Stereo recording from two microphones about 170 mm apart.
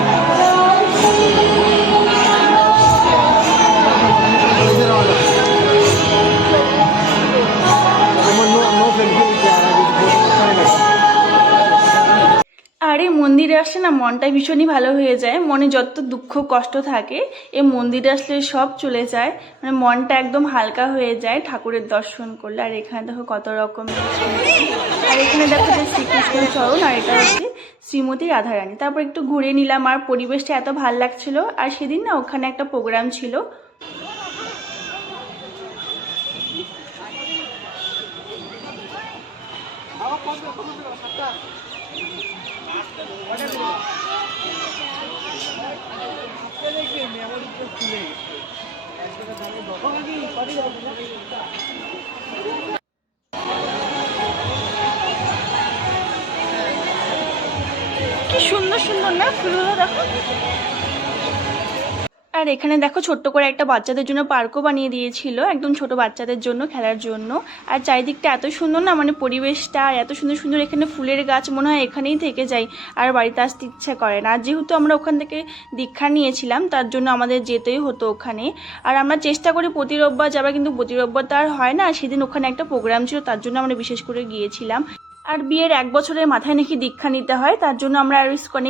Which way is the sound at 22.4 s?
10° right (ahead or behind).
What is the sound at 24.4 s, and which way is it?
Speech, 90° left.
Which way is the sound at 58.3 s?
10° left (ahead or behind).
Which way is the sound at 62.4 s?
5° right (ahead or behind).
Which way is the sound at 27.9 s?
5° right (ahead or behind).